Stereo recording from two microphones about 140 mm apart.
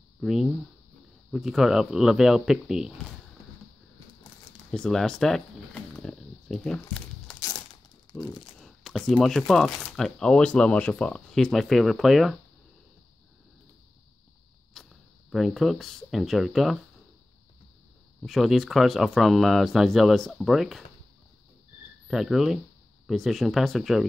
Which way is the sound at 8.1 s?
30° left (ahead or behind).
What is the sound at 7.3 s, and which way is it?
Crumpling, 25° left (ahead or behind).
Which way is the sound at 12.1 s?
Centre (ahead or behind).